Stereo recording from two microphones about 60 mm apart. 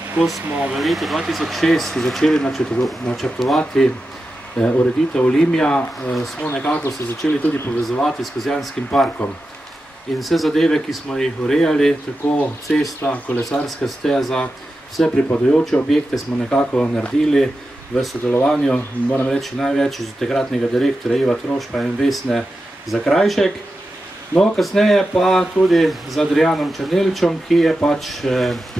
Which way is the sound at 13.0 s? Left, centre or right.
Left.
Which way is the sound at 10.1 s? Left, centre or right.
Centre.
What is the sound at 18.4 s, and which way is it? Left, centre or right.
Speech, centre.